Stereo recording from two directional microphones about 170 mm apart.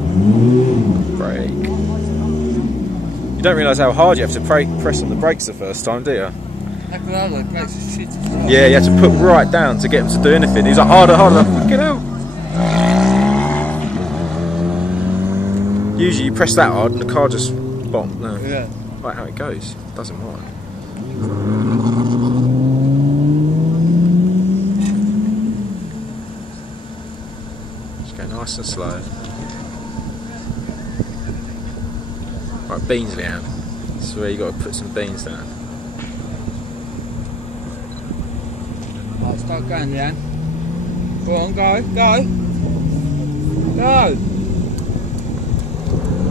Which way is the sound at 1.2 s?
5° right (ahead or behind).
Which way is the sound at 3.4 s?
10° right (ahead or behind).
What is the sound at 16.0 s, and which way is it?
Speech, centre (ahead or behind).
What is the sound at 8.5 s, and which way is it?
Speech, 5° right (ahead or behind).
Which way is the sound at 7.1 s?
65° right (ahead or behind).